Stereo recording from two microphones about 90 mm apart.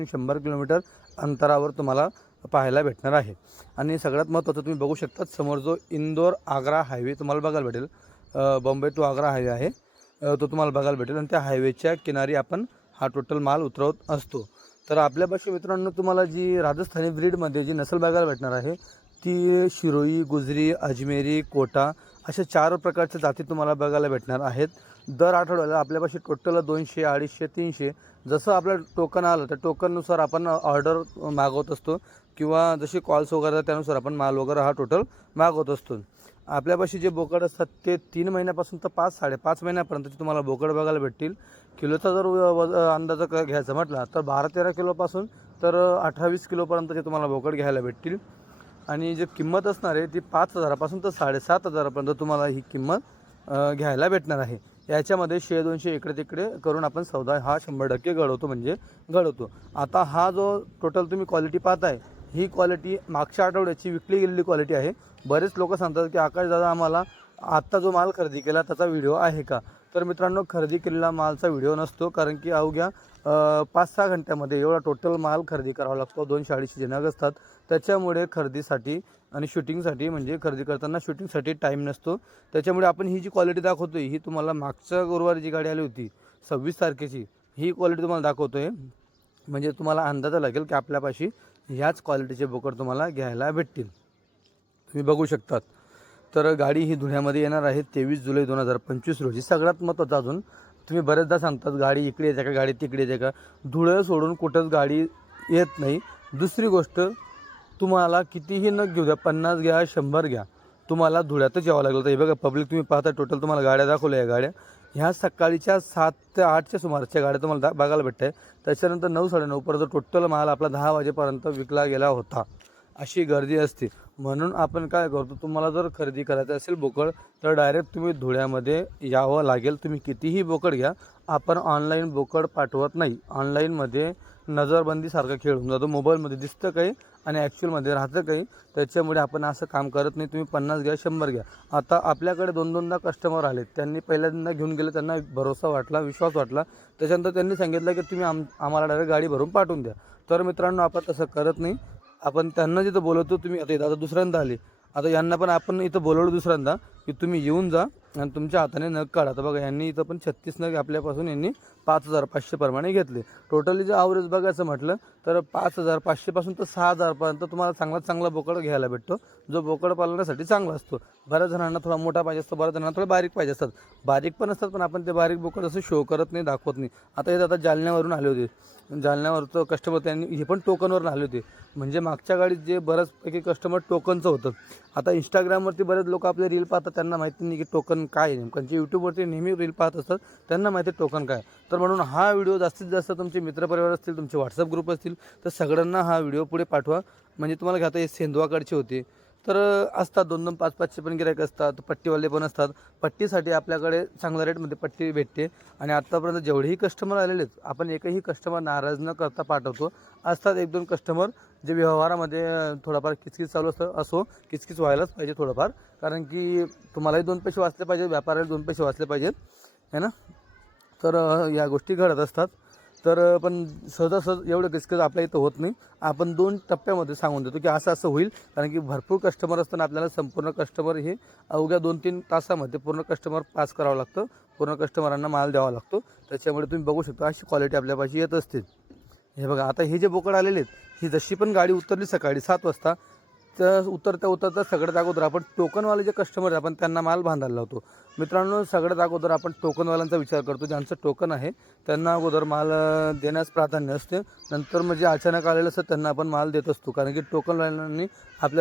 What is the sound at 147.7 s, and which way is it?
A man's voice, 35° left (ahead or behind).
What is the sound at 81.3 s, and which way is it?
A man's voice, 15° left (ahead or behind).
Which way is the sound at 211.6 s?
35° left (ahead or behind).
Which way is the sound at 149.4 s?
30° left (ahead or behind).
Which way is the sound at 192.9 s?
25° left (ahead or behind).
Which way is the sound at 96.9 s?
10° left (ahead or behind).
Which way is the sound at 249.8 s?
25° left (ahead or behind).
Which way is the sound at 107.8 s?
20° left (ahead or behind).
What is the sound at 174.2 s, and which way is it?
A man's voice, 25° left (ahead or behind).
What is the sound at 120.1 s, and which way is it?
Speech, 20° left (ahead or behind).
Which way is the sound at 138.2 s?
35° left (ahead or behind).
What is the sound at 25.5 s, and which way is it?
Speech, 45° left (ahead or behind).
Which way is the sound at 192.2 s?
25° left (ahead or behind).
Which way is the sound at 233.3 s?
40° left (ahead or behind).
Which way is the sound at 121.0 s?
40° left (ahead or behind).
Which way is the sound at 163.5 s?
40° left (ahead or behind).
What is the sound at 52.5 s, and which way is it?
Speech, 40° left (ahead or behind).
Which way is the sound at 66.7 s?
35° left (ahead or behind).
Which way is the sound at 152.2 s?
20° left (ahead or behind).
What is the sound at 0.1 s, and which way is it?
A man's voice, 35° left (ahead or behind).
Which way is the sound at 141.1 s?
30° left (ahead or behind).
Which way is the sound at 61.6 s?
20° left (ahead or behind).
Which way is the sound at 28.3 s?
50° left (ahead or behind).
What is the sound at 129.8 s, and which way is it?
Speech, 35° left (ahead or behind).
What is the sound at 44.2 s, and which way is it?
Speech, 40° left (ahead or behind).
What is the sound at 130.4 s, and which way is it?
Speech, 15° left (ahead or behind).